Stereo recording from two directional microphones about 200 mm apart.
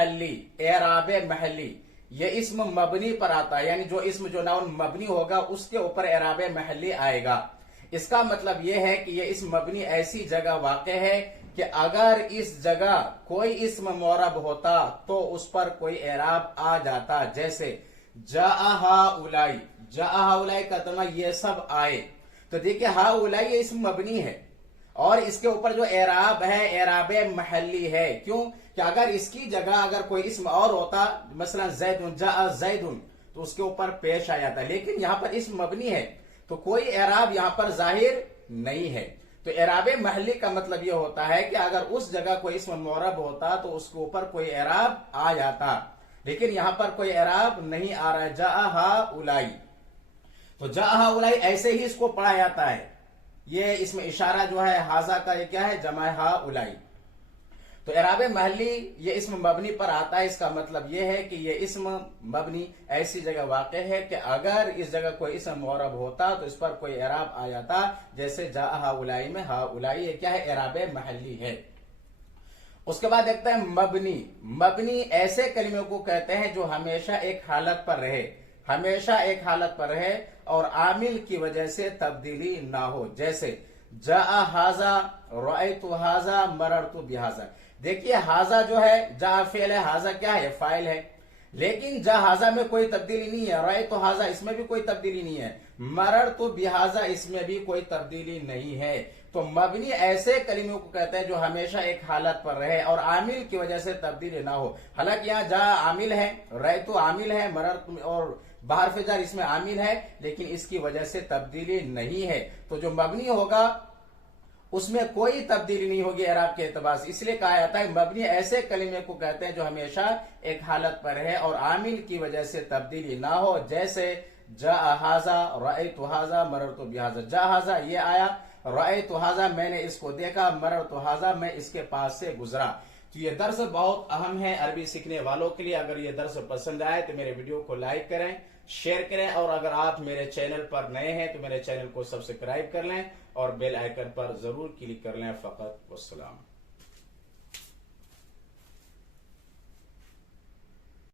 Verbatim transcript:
एराब महली, ये इस्म मबनी पर आता है, यानी जो इस्म जो नाउन मबनी होगा उसके ऊपर एराब महली आएगा। इसका मतलब यह है कि ये इस्म मबनी ऐसी जगह वाक़े है कि अगर इस जगह कोई इस्म मोरब होता तो उस पर कोई एराब आ जाता। जैसे जाहा उलाई, जाहा उलाई का तर्जुमा ये सब आए, तो देखिए हा उलाई ये इस्म मबनी है और इसके ऊपर जो एराब है एराब महली है। क्यों कि अगर इसकी जगह अगर कोई इस्म और होता, मसलन जैदुन, जा जैदुन, तो उसके ऊपर पेश आ जाता, लेकिन यहां पर इस्म मबनी है तो कोई एराब यहां पर जाहिर नहीं है। तो एराब महली का मतलब यह होता है कि अगर उस जगह कोई इस्म मोरब होता तो उसके ऊपर कोई एराब आ जाता, लेकिन यहां पर कोई एराब नहीं आ रहा है। जाहा उलाई, तो जाहा उलाई ऐसे ही इसको पढ़ा जाता है। ये इसमें इशारा जो है हाजा का ये क्या है, जमा हा उलाई। तो एराब महली ये इस्म मबनी पर आता है। इसका मतलब ये है कि ये इस्म मबनी ऐसी जगह वाक़े है कि अगर इस जगह कोई इस्म मोरब होता तो इस पर कोई एराब आ जाता। जैसे जा हा उलाई में हा उलाई ये क्या है, एराब महली है। उसके बाद देखते हैं मबनी। मबनी ऐसे कलिमे को कहते हैं जो हमेशा एक हालत पर रहे, हमेशा एक हालत पर रहे और आमिल की वजह से तब्दीली ना हो। जैसे जा हाजा, रअयतु हाजा, मररतु बिहाजा। देखिए हाजा जो है जा फेल है, हाजा क्या है, फाइल है, लेकिन जा हाजा में कोई तब्दीली नहीं है। रअयतु हाजा इसमें भी कोई तब्दीली नहीं है। मररतु बिहाजा इसमें भी कोई तब्दीली नहीं है। तो मबनी ऐसे कलिमों को कहते हैं जो हमेशा एक हालत पर रहे और आमिल की वजह से तब्दीली ना हो। हालांकि यहाँ जा आमिल है, रअयतु आमिल है, मररतु और बाहर फिजार इसमें आमिल है, लेकिन इसकी वजह से तब्दीली नहीं है। तो जो मबनी होगा उसमें कोई तब्दीली नहीं होगी एराब के एतबार से। इसलिए कहा जाता है मबनी ऐसे कलिमे को कहते हैं जो हमेशा एक हालत पर है और आमिल की वजह से तब्दीली ना हो। जैसे जा हाजा, रअयतु हाजा, मररतु बिहाजा। जा हाजा ये आया, रअयतु हाजा मैंने इसको देखा, मररतु हाजा मैं इसके पास से गुजरा। तो ये दर्स बहुत अहम है अरबी सीखने वालों के लिए। अगर ये दर्स पसंद आए तो मेरे वीडियो को लाइक करें, शेयर करें और अगर आप मेरे चैनल पर नए हैं तो मेरे चैनल को सब्सक्राइब कर लें और बेल आइकन पर जरूर क्लिक कर लें। फकत वस्सलाम।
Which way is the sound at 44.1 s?
15° left (ahead or behind).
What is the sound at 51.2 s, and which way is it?
Speech, 15° left (ahead or behind).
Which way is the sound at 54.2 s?
20° left (ahead or behind).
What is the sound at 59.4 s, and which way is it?
Speech, 15° left (ahead or behind).